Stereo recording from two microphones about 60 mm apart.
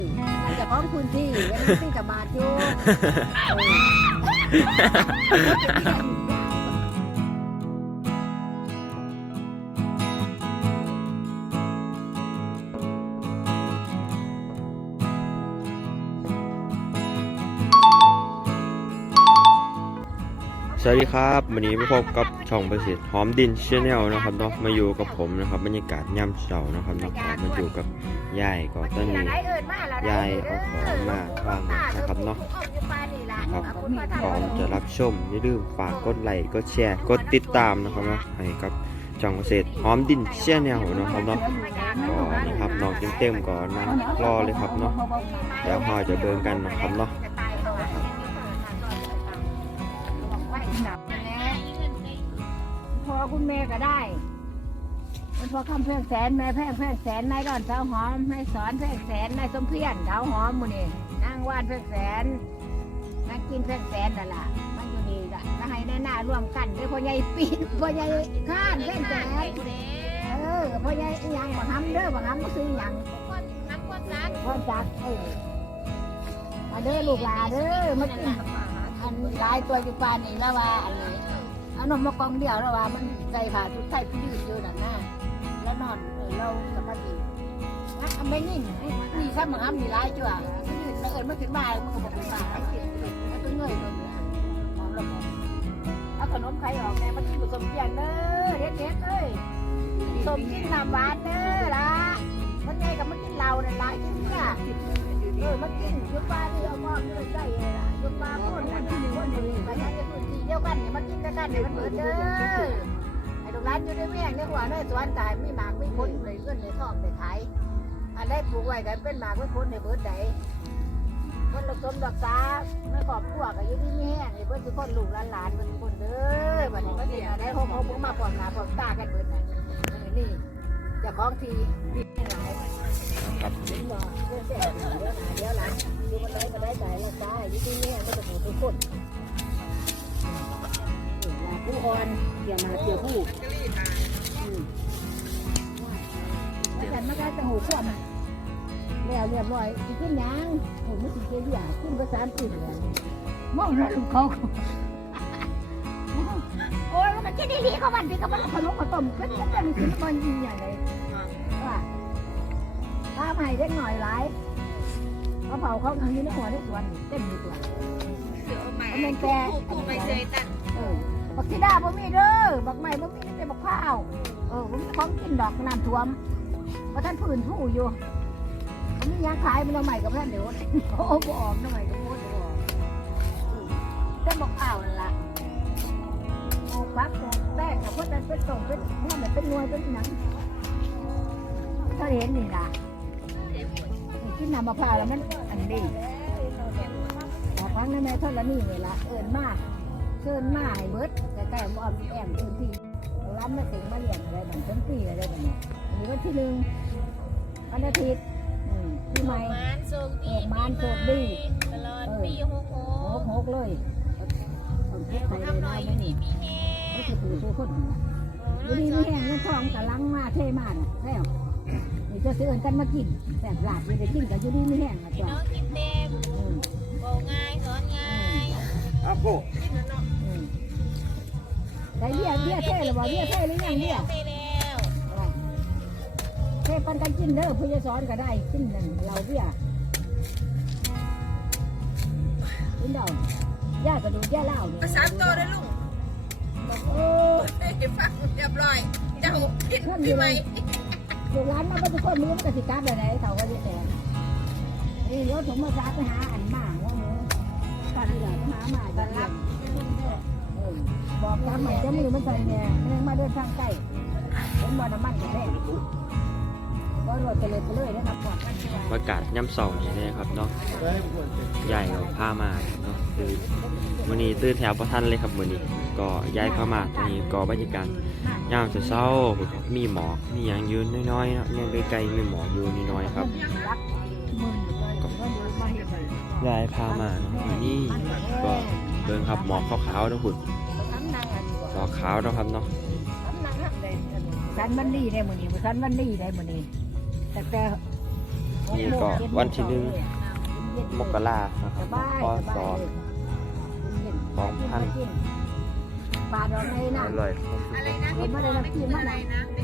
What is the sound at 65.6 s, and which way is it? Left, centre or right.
Music, right.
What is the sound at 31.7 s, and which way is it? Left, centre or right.
Speech, centre.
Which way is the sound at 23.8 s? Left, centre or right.
Left.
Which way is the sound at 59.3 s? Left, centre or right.
Right.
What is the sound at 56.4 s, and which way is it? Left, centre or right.
Speech, left.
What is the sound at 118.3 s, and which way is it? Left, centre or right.
Speech, left.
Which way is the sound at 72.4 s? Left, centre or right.
Right.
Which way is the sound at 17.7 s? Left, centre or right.
Centre.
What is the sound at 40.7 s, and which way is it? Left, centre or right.
Speech, centre.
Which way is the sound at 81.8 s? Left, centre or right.
Left.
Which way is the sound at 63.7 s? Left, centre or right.
Right.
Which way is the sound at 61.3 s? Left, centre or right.
Centre.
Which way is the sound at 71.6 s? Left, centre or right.
Right.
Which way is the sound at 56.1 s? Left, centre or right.
Left.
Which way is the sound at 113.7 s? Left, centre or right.
Left.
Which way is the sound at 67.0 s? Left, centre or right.
Right.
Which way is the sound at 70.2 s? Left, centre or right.
Right.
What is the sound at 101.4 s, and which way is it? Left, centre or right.
Moo, left.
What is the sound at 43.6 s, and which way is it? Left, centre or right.
Speech, left.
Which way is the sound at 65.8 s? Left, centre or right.
Right.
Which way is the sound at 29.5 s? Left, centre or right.
Centre.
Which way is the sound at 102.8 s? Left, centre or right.
Left.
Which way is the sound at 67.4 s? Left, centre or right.
Right.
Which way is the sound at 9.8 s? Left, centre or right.
Right.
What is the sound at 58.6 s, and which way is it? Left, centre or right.
Speech, right.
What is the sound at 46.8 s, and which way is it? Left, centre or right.
Speech, centre.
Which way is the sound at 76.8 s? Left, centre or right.
Left.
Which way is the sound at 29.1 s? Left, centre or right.
Right.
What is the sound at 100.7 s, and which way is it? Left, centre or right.
Speech, left.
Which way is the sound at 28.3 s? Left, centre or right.
Left.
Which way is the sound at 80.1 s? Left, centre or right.
Left.